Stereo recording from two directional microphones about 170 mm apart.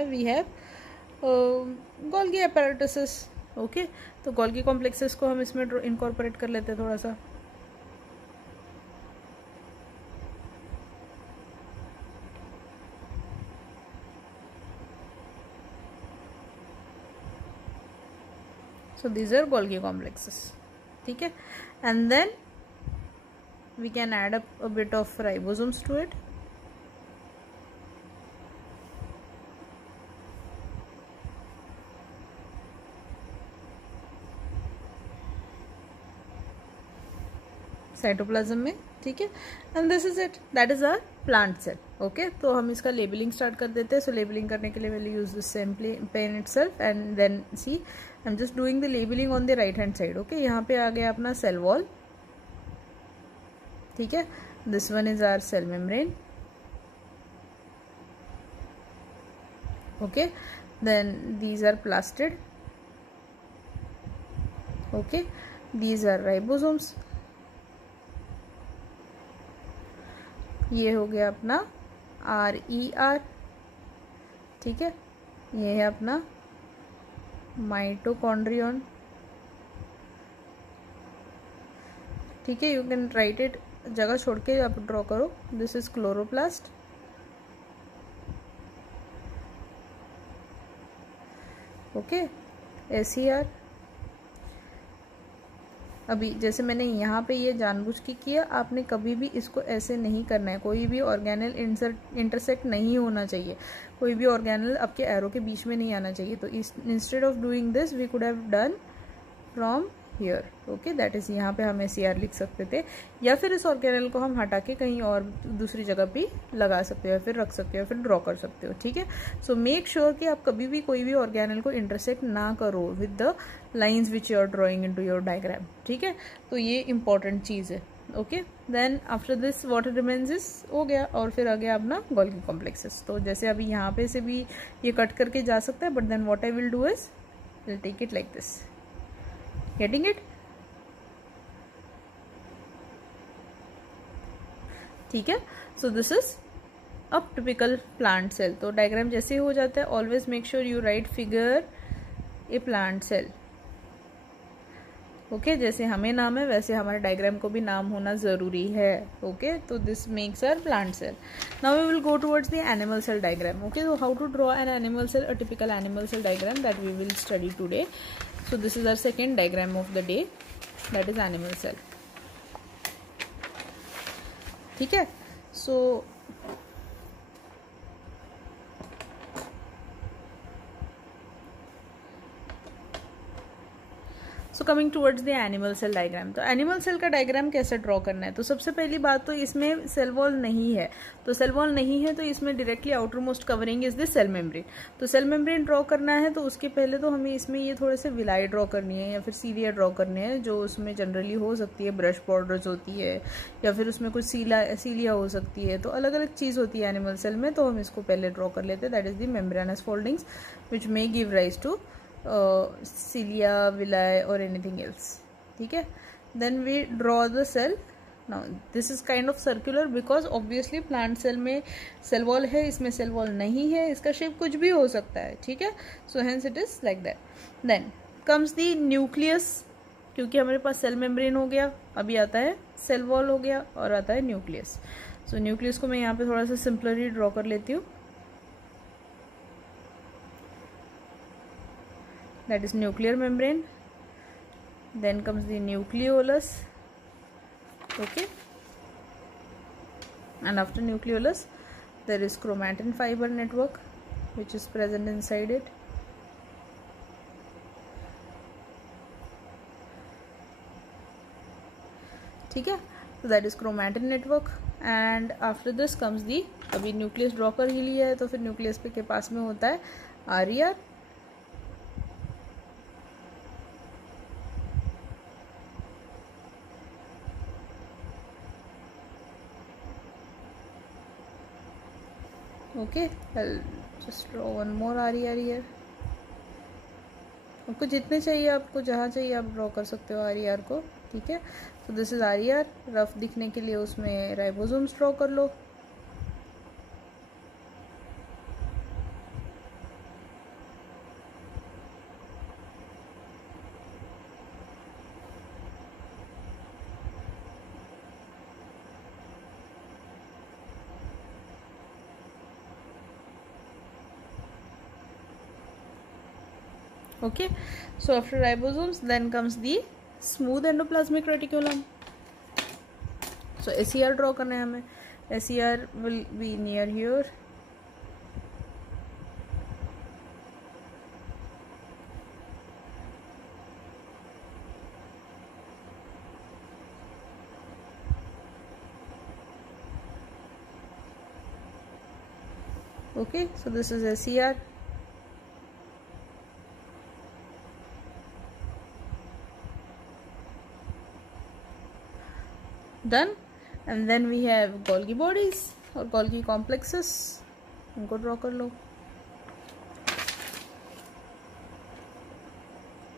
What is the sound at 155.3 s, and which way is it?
A woman's voice, 10° left (ahead or behind).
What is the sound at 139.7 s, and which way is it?
A woman's voice, 15° left (ahead or behind).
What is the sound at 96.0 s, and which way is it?
A woman's voice, 15° left (ahead or behind).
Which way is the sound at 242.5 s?
10° left (ahead or behind).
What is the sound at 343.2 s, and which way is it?
A woman's voice, 15° left (ahead or behind).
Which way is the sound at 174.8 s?
20° left (ahead or behind).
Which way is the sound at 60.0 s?
20° left (ahead or behind).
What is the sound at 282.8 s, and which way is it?
Speech, 20° left (ahead or behind).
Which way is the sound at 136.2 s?
10° left (ahead or behind).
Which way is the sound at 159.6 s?
Centre (ahead or behind).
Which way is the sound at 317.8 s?
5° right (ahead or behind).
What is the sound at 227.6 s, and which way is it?
A woman's voice, centre (ahead or behind).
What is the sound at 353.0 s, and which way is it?
A woman's voice, 5° left (ahead or behind).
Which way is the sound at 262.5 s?
20° left (ahead or behind).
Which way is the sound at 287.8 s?
20° left (ahead or behind).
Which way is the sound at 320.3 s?
15° left (ahead or behind).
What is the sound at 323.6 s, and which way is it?
A woman's voice, 25° left (ahead or behind).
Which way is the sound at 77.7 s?
15° left (ahead or behind).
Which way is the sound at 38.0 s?
10° left (ahead or behind).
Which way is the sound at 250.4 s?
15° left (ahead or behind).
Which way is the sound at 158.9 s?
15° left (ahead or behind).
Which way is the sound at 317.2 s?
10° left (ahead or behind).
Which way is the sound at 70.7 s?
15° left (ahead or behind).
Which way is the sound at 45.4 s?
15° left (ahead or behind).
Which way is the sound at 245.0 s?
10° left (ahead or behind).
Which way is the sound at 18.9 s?
10° left (ahead or behind).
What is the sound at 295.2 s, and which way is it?
Speech, 20° left (ahead or behind).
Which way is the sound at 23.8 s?
15° left (ahead or behind).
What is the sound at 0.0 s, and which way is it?
A woman's voice, 5° right (ahead or behind).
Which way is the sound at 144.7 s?
15° left (ahead or behind).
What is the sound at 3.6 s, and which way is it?
A woman's voice, 10° left (ahead or behind).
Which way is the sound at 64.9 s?
20° left (ahead or behind).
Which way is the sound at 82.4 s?
15° left (ahead or behind).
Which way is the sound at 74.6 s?
15° left (ahead or behind).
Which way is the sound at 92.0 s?
20° left (ahead or behind).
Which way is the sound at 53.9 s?
15° left (ahead or behind).